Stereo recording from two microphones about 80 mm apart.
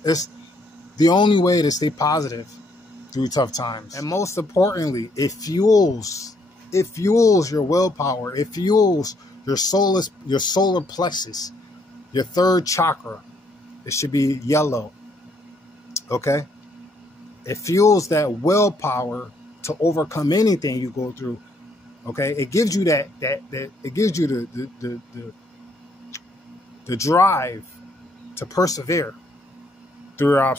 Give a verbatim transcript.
It's the only way to stay positive through tough times. And most importantly, it fuels, it fuels your willpower. It fuels your solar, your solar plexus, your third chakra. It should be yellow. Okay? It fuels that willpower to overcome anything you go through. Okay? It gives you that, that, that it gives you the, the, the, the, the drive to persevere through your obstacles.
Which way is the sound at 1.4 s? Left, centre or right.
Left.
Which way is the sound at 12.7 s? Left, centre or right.
Left.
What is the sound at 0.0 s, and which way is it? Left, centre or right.
Speech, left.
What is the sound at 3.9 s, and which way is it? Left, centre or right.
Speech, left.